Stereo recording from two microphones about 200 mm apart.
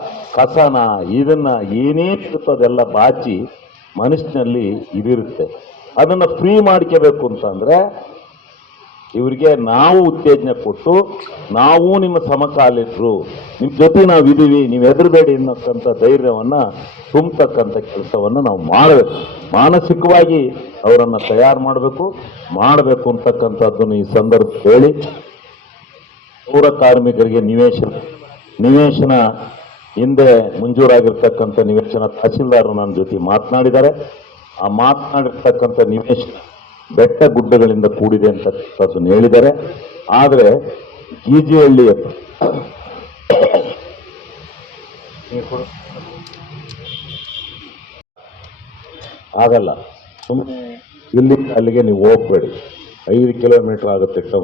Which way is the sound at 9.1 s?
45° left (ahead or behind).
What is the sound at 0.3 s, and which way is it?
A man's voice, 40° left (ahead or behind).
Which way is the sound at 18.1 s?
40° left (ahead or behind).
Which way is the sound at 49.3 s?
45° left (ahead or behind).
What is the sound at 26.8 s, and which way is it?
A man's voice, 45° left (ahead or behind).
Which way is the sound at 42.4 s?
40° left (ahead or behind).